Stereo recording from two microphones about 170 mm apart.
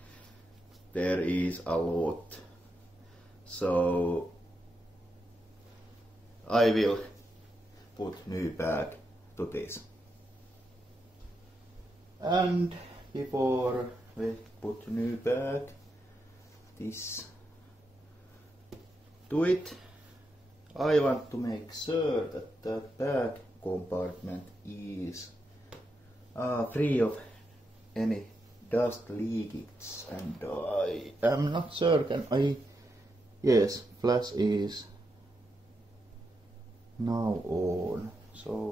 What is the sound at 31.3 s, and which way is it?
Speech, 30° right (ahead or behind).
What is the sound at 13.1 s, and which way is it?
Speech, 15° right (ahead or behind).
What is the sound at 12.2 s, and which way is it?
Speech, 25° right (ahead or behind).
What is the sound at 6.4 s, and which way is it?
Speech, centre (ahead or behind).